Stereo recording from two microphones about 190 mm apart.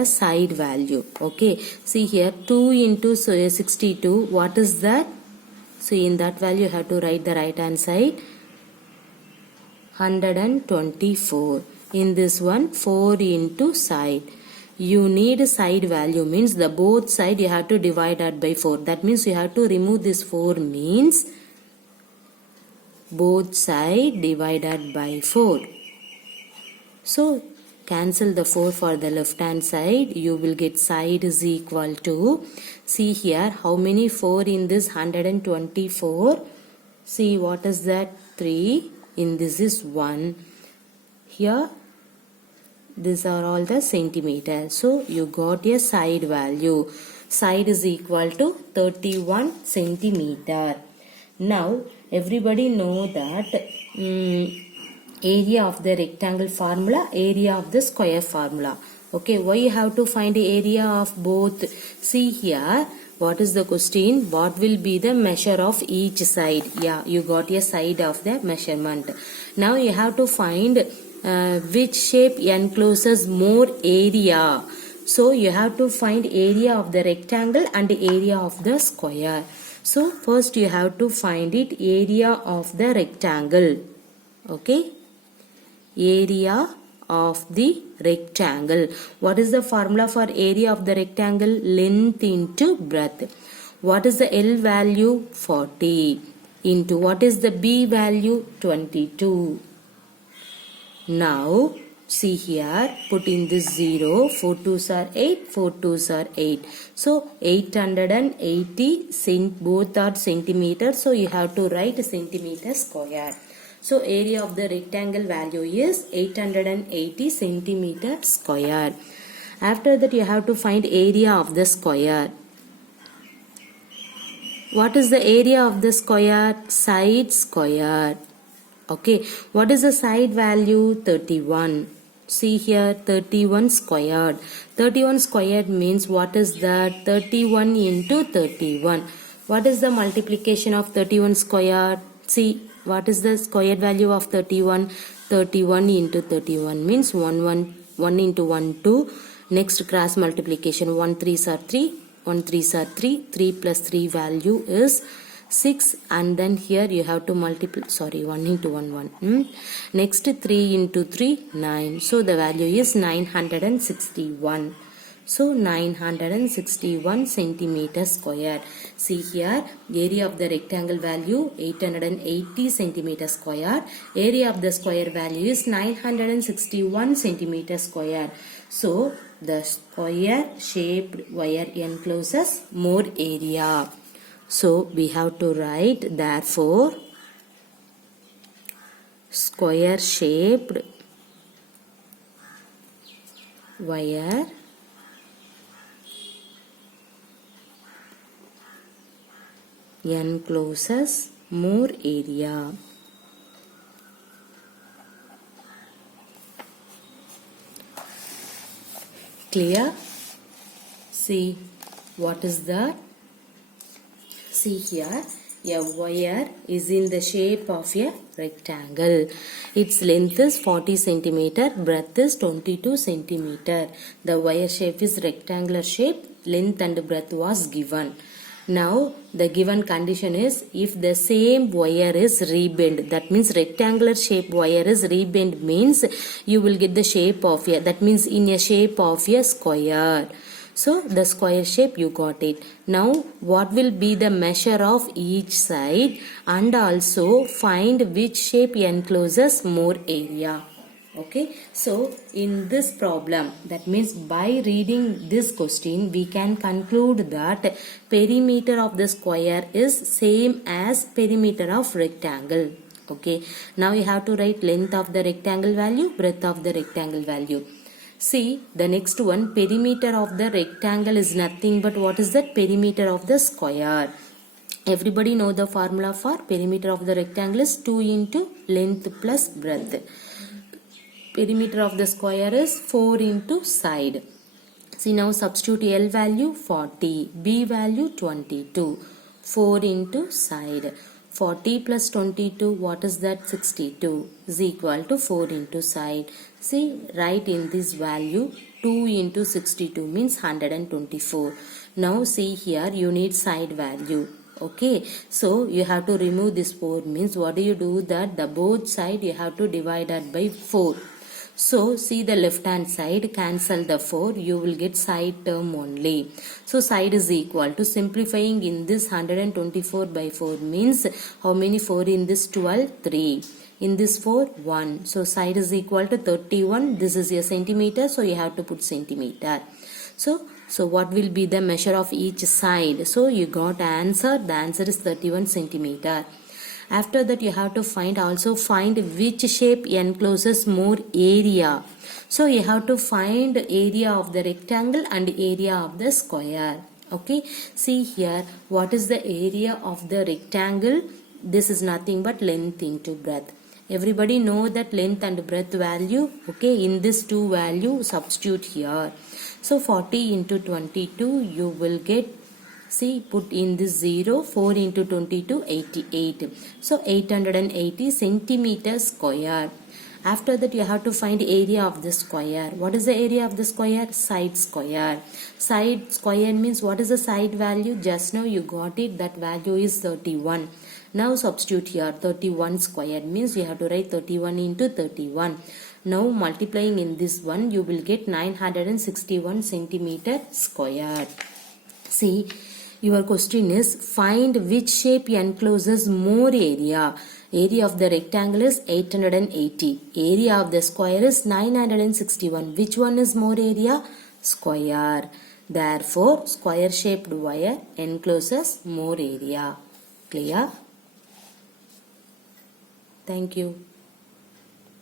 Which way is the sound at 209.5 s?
45° right (ahead or behind).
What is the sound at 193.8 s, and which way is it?
A woman's voice, 55° right (ahead or behind).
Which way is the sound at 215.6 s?
55° right (ahead or behind).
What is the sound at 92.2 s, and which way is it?
A woman's voice, 55° right (ahead or behind).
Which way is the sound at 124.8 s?
60° right (ahead or behind).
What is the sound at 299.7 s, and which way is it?
A woman's voice, 60° right (ahead or behind).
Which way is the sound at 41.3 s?
50° right (ahead or behind).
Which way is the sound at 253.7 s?
45° right (ahead or behind).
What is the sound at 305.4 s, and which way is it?
A woman's voice, 55° right (ahead or behind).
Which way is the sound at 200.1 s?
60° right (ahead or behind).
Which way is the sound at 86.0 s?
55° right (ahead or behind).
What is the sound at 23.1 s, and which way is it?
A woman's voice, 60° right (ahead or behind).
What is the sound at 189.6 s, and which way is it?
A woman's voice, 60° right (ahead or behind).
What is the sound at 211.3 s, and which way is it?
Speech, 45° right (ahead or behind).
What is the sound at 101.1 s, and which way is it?
A woman's voice, 55° right (ahead or behind).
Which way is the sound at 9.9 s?
50° right (ahead or behind).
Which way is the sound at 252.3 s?
55° right (ahead or behind).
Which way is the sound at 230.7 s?
50° right (ahead or behind).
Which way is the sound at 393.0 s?
55° right (ahead or behind).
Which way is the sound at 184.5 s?
60° right (ahead or behind).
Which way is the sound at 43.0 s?
55° right (ahead or behind).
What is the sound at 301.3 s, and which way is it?
Speech, 40° right (ahead or behind).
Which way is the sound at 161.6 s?
55° right (ahead or behind).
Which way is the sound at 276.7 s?
60° right (ahead or behind).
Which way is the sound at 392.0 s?
50° right (ahead or behind).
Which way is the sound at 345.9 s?
55° right (ahead or behind).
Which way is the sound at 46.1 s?
55° right (ahead or behind).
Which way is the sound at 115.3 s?
55° right (ahead or behind).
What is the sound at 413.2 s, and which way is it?
A woman's voice, 55° right (ahead or behind).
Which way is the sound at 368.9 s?
55° right (ahead or behind).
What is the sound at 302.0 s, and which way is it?
A woman's voice, 55° right (ahead or behind).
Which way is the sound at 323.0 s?
55° right (ahead or behind).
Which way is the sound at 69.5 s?
50° right (ahead or behind).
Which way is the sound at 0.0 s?
55° right (ahead or behind).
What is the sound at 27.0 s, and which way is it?
A woman's voice, 60° right (ahead or behind).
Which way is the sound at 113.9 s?
55° right (ahead or behind).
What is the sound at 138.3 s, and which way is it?
A woman's voice, 50° right (ahead or behind).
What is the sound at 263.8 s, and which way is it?
A woman's voice, 60° right (ahead or behind).